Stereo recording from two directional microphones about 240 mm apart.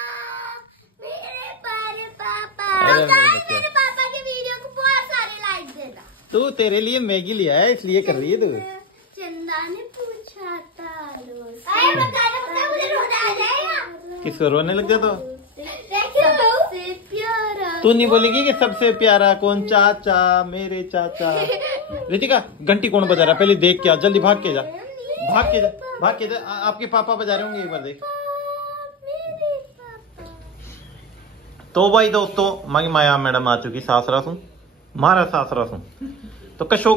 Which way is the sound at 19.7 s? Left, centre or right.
Centre.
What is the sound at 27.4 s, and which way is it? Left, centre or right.
Mantra, centre.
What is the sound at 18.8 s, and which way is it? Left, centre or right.
Mantra, left.